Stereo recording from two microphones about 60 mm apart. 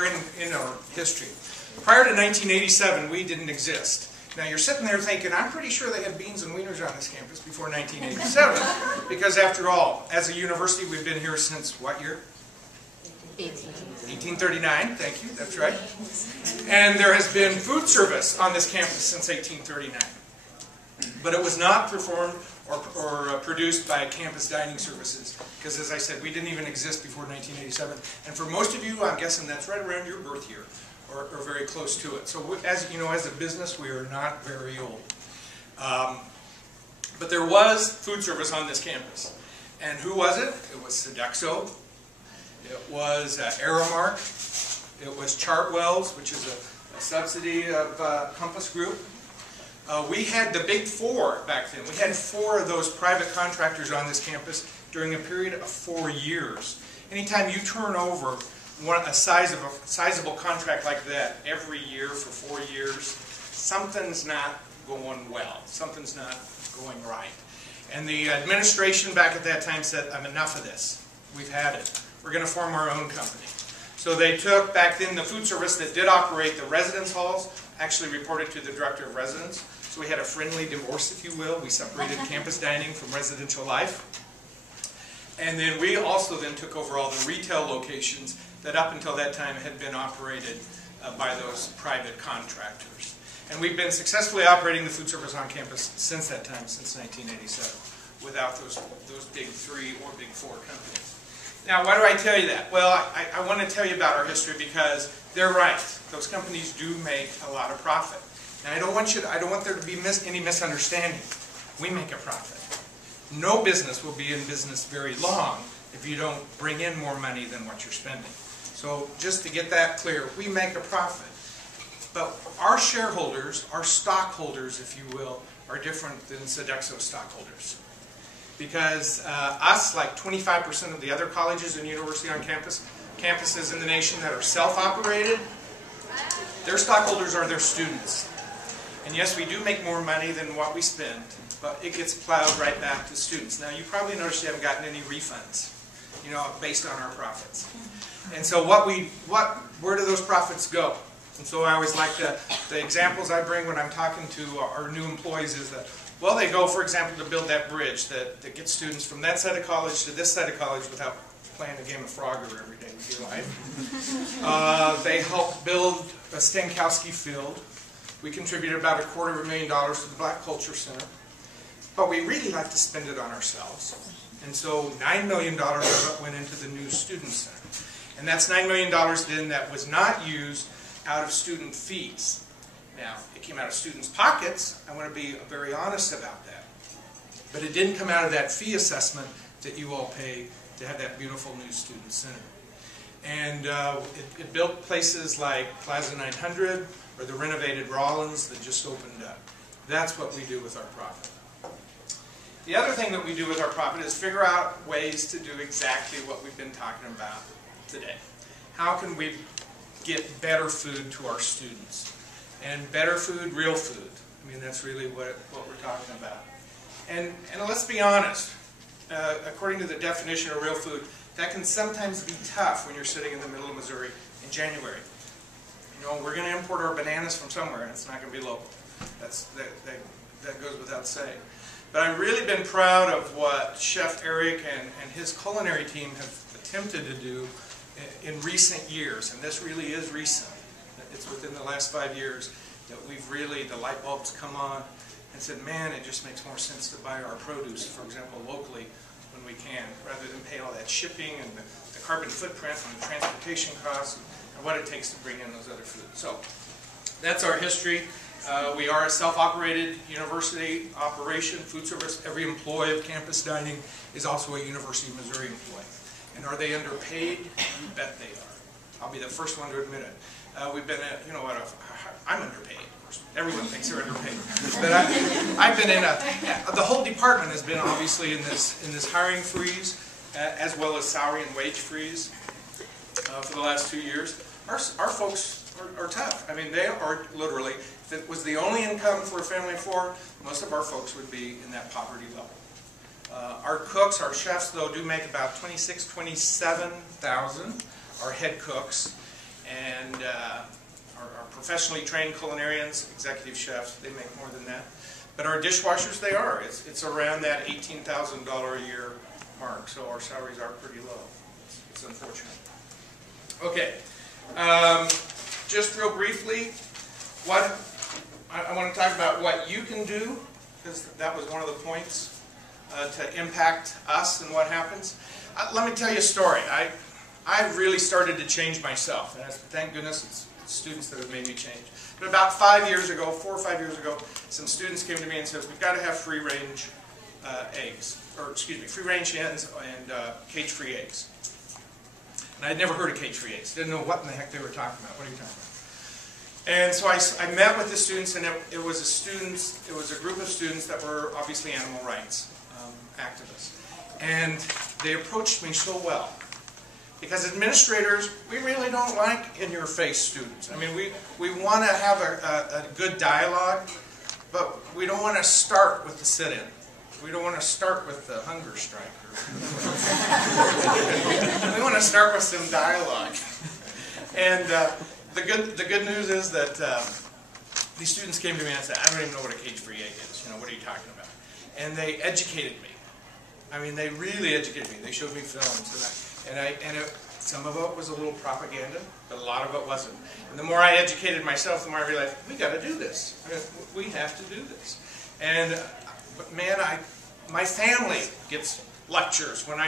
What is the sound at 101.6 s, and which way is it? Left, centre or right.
A man's voice, centre.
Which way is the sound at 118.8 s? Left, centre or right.
Centre.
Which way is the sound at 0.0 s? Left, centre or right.
Centre.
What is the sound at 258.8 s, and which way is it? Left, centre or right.
Speech, centre.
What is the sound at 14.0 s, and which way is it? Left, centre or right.
A man's voice, centre.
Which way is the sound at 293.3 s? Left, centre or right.
Centre.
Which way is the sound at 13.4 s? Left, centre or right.
Centre.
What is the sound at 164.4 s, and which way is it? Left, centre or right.
A man's voice, centre.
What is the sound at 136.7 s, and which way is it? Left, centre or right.
Speech, centre.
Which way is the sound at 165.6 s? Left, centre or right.
Centre.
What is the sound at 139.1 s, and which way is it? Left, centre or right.
Speech, centre.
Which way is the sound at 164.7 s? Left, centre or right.
Centre.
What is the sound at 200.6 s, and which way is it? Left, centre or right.
A man's voice, centre.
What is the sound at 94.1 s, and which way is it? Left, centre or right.
A man's voice, centre.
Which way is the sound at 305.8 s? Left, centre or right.
Centre.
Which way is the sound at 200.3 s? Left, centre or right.
Right.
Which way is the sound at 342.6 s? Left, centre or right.
Centre.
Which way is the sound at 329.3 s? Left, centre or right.
Centre.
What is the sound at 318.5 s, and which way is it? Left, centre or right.
A man's voice, centre.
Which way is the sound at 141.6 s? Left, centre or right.
Centre.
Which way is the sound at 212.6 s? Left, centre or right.
Centre.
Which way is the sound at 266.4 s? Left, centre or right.
Centre.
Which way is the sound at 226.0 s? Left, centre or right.
Centre.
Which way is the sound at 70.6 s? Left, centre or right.
Centre.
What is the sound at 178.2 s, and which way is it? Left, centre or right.
Speech, centre.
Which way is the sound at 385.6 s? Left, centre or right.
Right.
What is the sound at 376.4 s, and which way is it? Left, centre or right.
A man's voice, centre.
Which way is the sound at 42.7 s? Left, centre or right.
Centre.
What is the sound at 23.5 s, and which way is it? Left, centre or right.
Speech, centre.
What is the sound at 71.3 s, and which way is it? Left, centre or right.
A man's voice, centre.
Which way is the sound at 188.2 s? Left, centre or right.
Centre.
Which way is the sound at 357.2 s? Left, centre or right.
Centre.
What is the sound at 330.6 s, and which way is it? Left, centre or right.
A man's voice, centre.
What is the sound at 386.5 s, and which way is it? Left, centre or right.
A man's voice, centre.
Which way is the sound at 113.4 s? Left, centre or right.
Centre.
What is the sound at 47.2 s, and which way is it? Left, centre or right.
Speech, centre.